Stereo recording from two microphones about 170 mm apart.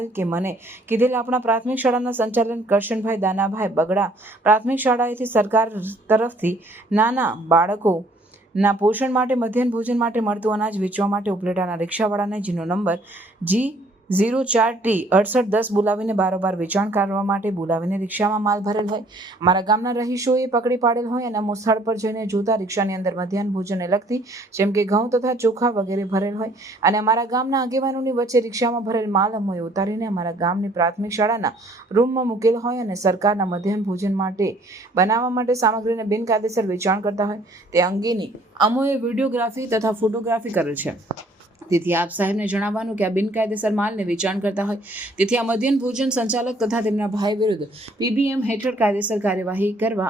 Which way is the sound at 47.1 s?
25° right (ahead or behind).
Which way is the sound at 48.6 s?
10° right (ahead or behind).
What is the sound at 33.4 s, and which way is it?
A woman's voice, 20° right (ahead or behind).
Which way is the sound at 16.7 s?
10° right (ahead or behind).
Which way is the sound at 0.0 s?
15° right (ahead or behind).